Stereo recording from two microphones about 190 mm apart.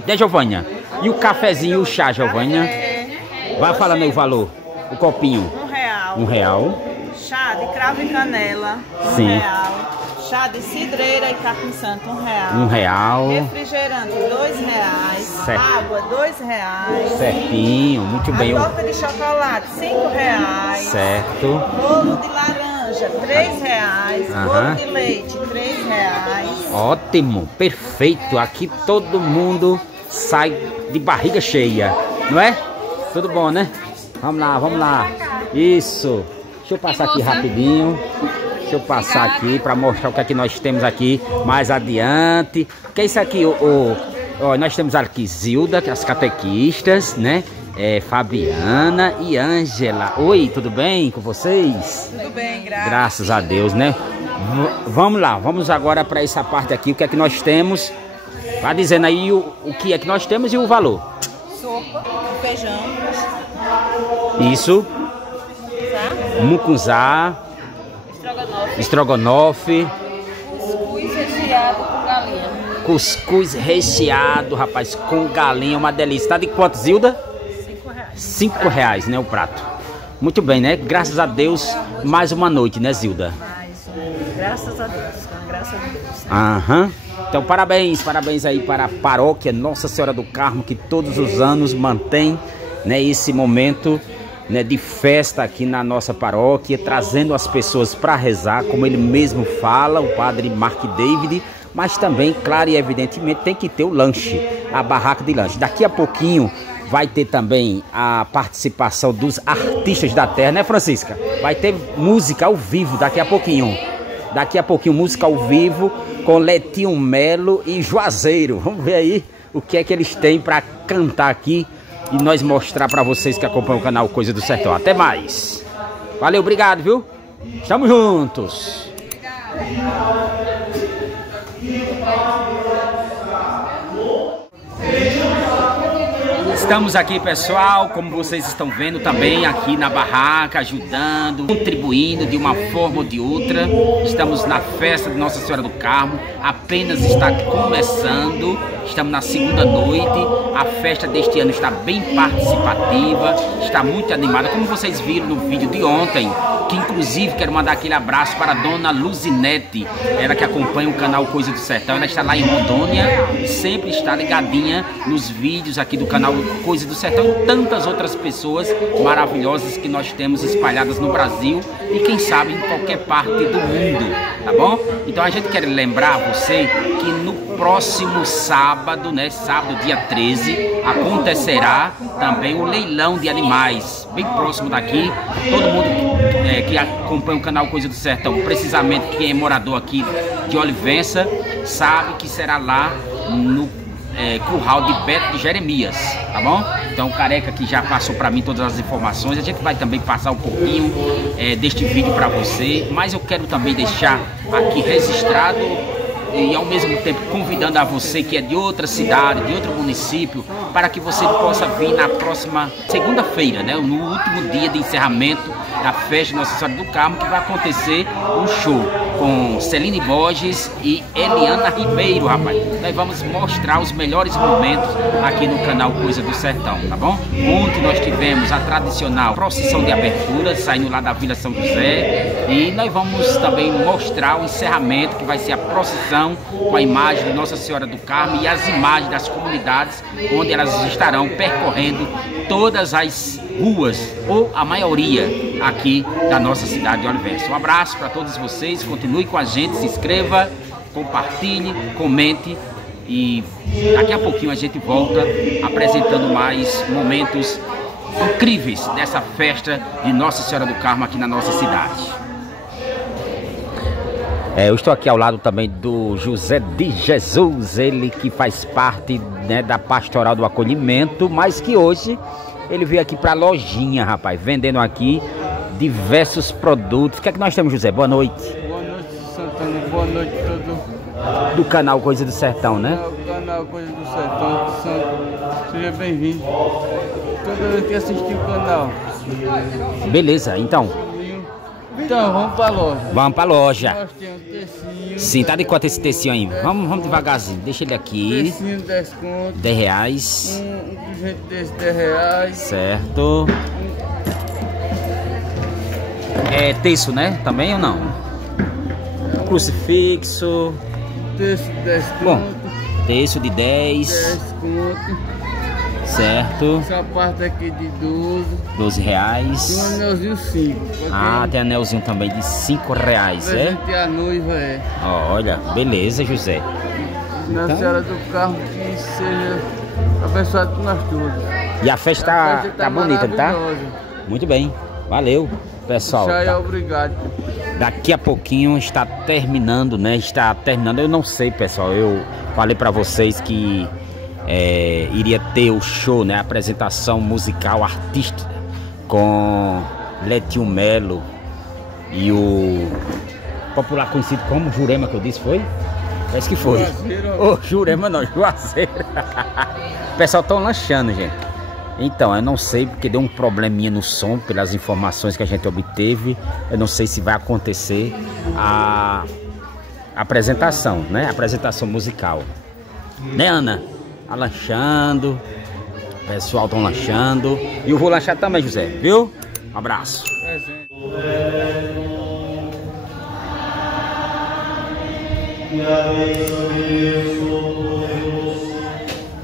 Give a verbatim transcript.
E a Giovânia? E o cafezinho e o chá, Giovânia? É. Vai falando aí o valor. O copinho. Um real. Um real. Chá de cravo e canela. Um Sim. real. Chá de cidreira e capim santo. Um real. Um real. Refrigerante, dois reais. Certo. Água, dois reais. Certinho. Muito bem. A torta de chocolate, cinco reais. Certo. Bolo de laranja, três reais. Uhum. Bolo de leite, três reais. Ótimo. Perfeito. Aqui todo mundo sai de barriga cheia, não é? Tudo bom, né? Vamos lá, vamos lá. Isso. Deixa eu passar aqui rapidinho. Deixa eu passar aqui para mostrar o que é que nós temos aqui mais adiante. O que é isso aqui? O, o, ó, nós temos aqui Zilda, as catequistas, né? É, Fabiana e Ângela. Oi, tudo bem com vocês? Tudo bem, graças, graças a Deus, né? V vamos lá, vamos agora para essa parte aqui. O que é que nós temos? Vai dizendo aí o, o que é que nós temos e o valor. Sopa, feijão. Isso. Mucunzá. Estrogonofe. Estrogonofe. Cuscuz recheado com galinha. Cuscuz recheado, rapaz, com galinha, uma delícia. Tá de quanto, Zilda? Cinco reais. Cinco reais, né, o prato. Muito bem, né? Graças a Deus, mais uma noite, né, Zilda? Mais uma. Graças a Deus, graças a Deus. Aham. Né? Então, parabéns, parabéns aí para a paróquia Nossa Senhora do Carmo, que todos os anos mantém, né, esse momento, né, de festa aqui na nossa paróquia, trazendo as pessoas para rezar, como ele mesmo fala, o padre Mark David, mas também, claro e evidentemente, tem que ter o lanche, a barraca de lanche. Daqui a pouquinho vai ter também a participação dos artistas da terra, né, Francisca? Vai ter música ao vivo daqui a pouquinho. Daqui a pouquinho, música ao vivo com Letinho Melo e Juazeiro. Vamos ver aí o que é que eles têm para cantar aqui e nós mostrar para vocês que acompanham o canal Coisa do Sertão. Até mais. Valeu, obrigado, viu? Estamos juntos. Estamos aqui, pessoal, como vocês estão vendo também aqui na barraca, ajudando, contribuindo de uma forma ou de outra. Estamos na festa de Nossa Senhora do Carmo, apenas está começando, estamos na segunda noite. A festa deste ano está bem participativa, está muito animada, como vocês viram no vídeo de ontem, que inclusive quero mandar aquele abraço para a dona Luzinete, ela que acompanha o canal Coisa do Sertão. Ela está lá em Rondônia e sempre está ligadinha nos vídeos aqui do canal Coisa do Sertão e tantas outras pessoas maravilhosas que nós temos espalhadas no Brasil e quem sabe em qualquer parte do mundo, tá bom? Então a gente quer lembrar você que no próximo sábado, né, sábado dia treze, acontecerá também o leilão de animais, bem próximo daqui. Todo mundo é, que acompanha o canal Coisa do Sertão, precisamente quem é morador aqui de Olivença, sabe que será lá no É, curral de Beto de Jeremias, tá bom? Então o Careca que já passou para mim todas as informações, a gente vai também passar um pouquinho é, deste vídeo para você, mas eu quero também deixar aqui registrado e ao mesmo tempo convidando a você que é de outra cidade, de outro município, para que você possa vir na próxima segunda-feira, né, no último dia de encerramento da festa Nossa Senhora do Carmo, que vai acontecer um show com Celine Borges e Eliana Ribeiro, rapaz. Nós vamos mostrar os melhores momentos aqui no canal Coisa do Sertão, tá bom? Ontem nós tivemos a tradicional procissão de abertura, saindo lá da Vila São José, e nós vamos também mostrar o encerramento, que vai ser a procissão com a imagem de Nossa Senhora do Carmo e as imagens das comunidades, onde elas estarão percorrendo todas as ruas, ou a maioria aqui da nossa cidade de Olivença. Um abraço para todos vocês, continue com a gente, se inscreva, compartilhe, comente, e daqui a pouquinho a gente volta apresentando mais momentos incríveis dessa festa de Nossa Senhora do Carmo aqui na nossa cidade. É, eu estou aqui ao lado também do José de Jesus, ele que faz parte, né, da Pastoral do Acolhimento, mas que hoje ele veio aqui para a lojinha, rapaz, vendendo aqui diversos produtos. O que é que nós temos, José? Boa noite. Boa noite, Santana. Boa noite a todos. Do canal Coisa do Sertão, né? É, o canal Coisa do Sertão. Seja bem-vindo. Toda vez que assistir o canal. Beleza, então. Então, vamos para a loja. Vamos para a loja. Nós temos tecinho. Sim, tá de quanto esse tecinho aí? Vamos, vamos devagarzinho. Deixa ele aqui. Tecinho, dez contos. dez reais. Um, um pivete desse, dez reais. Certo. É terço, né? Também ou não? É um crucifixo. Terço de dez contos. Bom, terço de dez. dez contos. Certo. Essa parte aqui de doze. doze reais. Tem um anelzinho cinco. Ah, tem anelzinho também de cinco reais, é? A noiva é. Olha, beleza, José. Nossa Senhora do Carmo, que seja abençoado por nós todos. E a festa tá, a festa tá, tá bonita, tá? Muito bem, valeu, pessoal. Já é, obrigado. Daqui a pouquinho está terminando, né? Está terminando, eu não sei, pessoal. Eu falei pra vocês que É, iria ter o show, né, a apresentação musical artística com Letinho Melo e o popular conhecido como Jurema, que eu disse, foi? Parece que foi. Ô, oh, Jurema não, Juazeiro. O pessoal tão lanchando, gente. Então, eu não sei, porque deu um probleminha no som, pelas informações que a gente obteve. Eu não sei se vai acontecer a apresentação, né, a apresentação musical. Né, Ana? Tá lanchando, o pessoal estão lanchando. E eu vou lanchar também, José, viu? Um abraço. É,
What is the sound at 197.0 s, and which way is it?
Speech, centre (ahead or behind).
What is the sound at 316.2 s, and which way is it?
Speech, 30° left (ahead or behind).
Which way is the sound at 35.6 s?
5° left (ahead or behind).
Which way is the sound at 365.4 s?
20° left (ahead or behind).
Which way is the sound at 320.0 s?
60° left (ahead or behind).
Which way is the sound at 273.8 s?
15° left (ahead or behind).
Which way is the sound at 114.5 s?
10° right (ahead or behind).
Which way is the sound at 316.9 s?
65° left (ahead or behind).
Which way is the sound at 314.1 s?
50° left (ahead or behind).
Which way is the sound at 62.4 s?
35° right (ahead or behind).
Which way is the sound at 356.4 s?
20° left (ahead or behind).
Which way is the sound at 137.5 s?
5° left (ahead or behind).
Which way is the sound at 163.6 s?
Centre (ahead or behind).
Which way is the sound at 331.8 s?
25° left (ahead or behind).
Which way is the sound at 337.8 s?
35° left (ahead or behind).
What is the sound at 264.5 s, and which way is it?
Speech, 10° left (ahead or behind).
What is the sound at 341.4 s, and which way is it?
A man's voice, 15° left (ahead or behind).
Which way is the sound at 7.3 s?
10° right (ahead or behind).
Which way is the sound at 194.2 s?
Centre (ahead or behind).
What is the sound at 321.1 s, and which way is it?
A man's voice, 20° left (ahead or behind).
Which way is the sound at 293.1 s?
35° left (ahead or behind).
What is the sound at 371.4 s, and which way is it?
Speech, 25° left (ahead or behind).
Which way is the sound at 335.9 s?
25° left (ahead or behind).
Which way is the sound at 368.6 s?
30° left (ahead or behind).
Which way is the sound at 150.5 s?
Centre (ahead or behind).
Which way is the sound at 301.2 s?
55° left (ahead or behind).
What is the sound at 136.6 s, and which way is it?
Speech, 5° left (ahead or behind).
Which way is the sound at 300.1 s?
45° left (ahead or behind).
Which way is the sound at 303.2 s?
35° left (ahead or behind).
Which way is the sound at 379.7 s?
15° left (ahead or behind).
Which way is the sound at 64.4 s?
Centre (ahead or behind).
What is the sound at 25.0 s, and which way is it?
Speech, 20° right (ahead or behind).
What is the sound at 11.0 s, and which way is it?
A woman's voice, 30° right (ahead or behind).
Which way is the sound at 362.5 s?
10° left (ahead or behind).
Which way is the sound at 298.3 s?
50° left (ahead or behind).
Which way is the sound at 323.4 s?
50° left (ahead or behind).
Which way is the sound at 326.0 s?
35° left (ahead or behind).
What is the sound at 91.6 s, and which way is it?
Speech, 10° right (ahead or behind).